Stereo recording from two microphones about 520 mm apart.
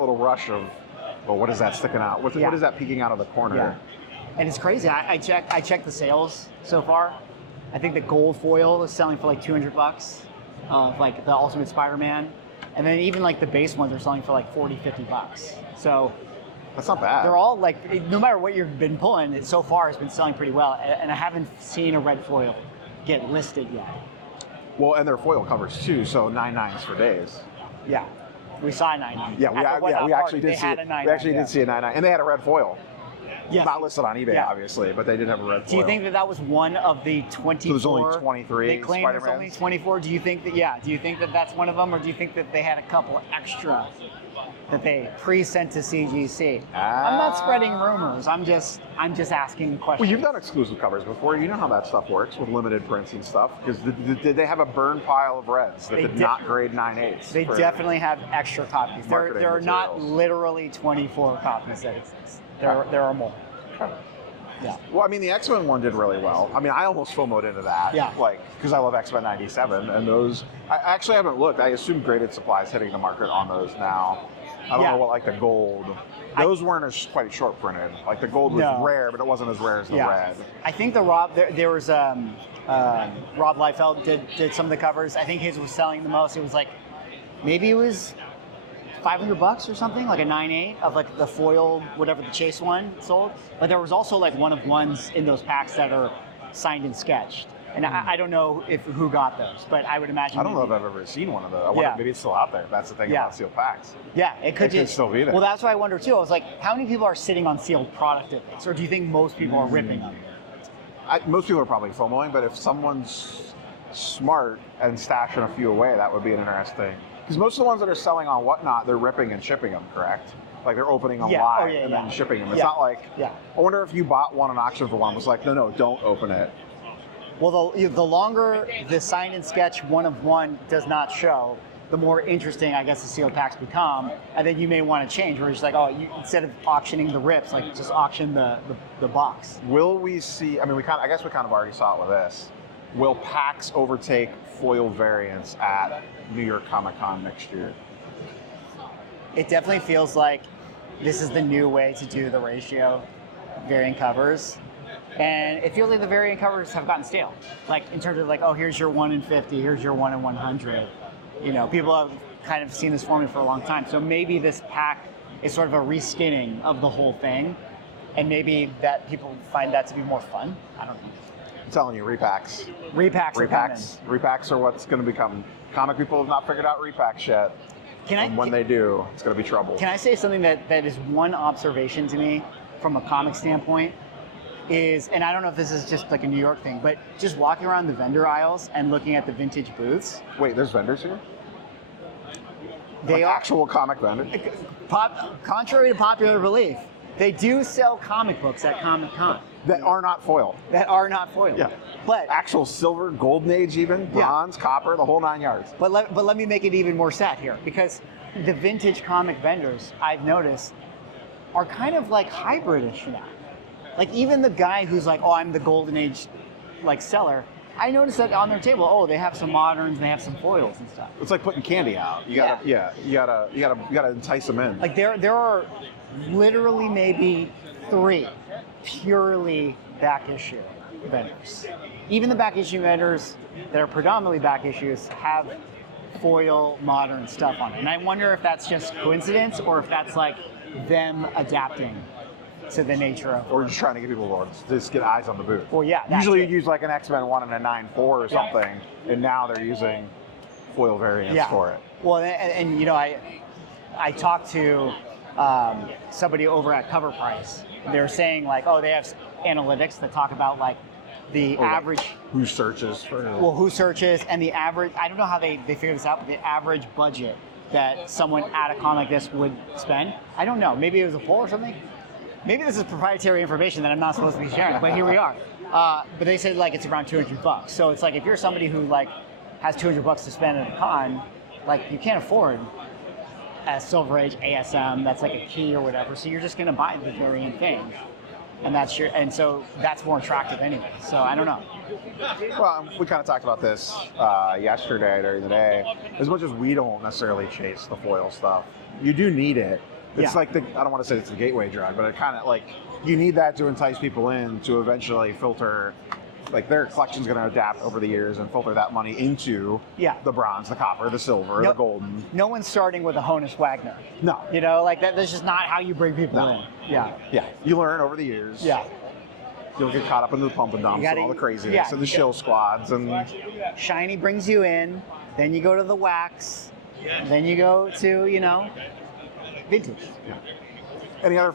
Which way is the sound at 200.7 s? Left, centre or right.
Right.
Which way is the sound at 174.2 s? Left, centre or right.
Left.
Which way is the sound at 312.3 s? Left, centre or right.
Right.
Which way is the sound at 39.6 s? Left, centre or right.
Right.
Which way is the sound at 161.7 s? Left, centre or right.
Right.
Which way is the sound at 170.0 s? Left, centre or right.
Right.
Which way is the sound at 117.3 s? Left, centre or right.
Left.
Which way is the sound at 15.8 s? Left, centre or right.
Right.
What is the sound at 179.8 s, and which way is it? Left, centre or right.
Speech, right.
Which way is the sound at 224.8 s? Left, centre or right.
Right.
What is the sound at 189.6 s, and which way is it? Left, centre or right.
Speech, right.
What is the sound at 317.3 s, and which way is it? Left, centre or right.
Speech, left.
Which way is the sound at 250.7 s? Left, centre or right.
Left.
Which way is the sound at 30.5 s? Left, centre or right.
Right.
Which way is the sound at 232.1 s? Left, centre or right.
Right.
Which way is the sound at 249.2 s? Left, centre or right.
Left.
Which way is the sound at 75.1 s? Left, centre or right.
Left.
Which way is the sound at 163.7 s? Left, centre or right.
Right.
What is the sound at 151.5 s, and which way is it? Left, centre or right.
Speech, right.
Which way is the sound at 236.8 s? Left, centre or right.
Right.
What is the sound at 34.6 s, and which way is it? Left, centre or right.
Speech, left.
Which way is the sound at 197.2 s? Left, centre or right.
Right.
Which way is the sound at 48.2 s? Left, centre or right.
Right.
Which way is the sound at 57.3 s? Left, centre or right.
Right.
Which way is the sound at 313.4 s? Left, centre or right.
Right.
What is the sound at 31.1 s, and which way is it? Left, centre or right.
Speech, left.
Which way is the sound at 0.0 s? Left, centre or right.
Left.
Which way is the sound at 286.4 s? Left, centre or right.
Right.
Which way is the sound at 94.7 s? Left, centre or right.
Right.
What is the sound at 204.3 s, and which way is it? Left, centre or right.
Speech, left.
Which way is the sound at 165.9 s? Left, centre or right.
Right.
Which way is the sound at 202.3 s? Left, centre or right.
Left.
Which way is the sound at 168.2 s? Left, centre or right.
Right.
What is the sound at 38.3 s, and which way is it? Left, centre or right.
Speech, left.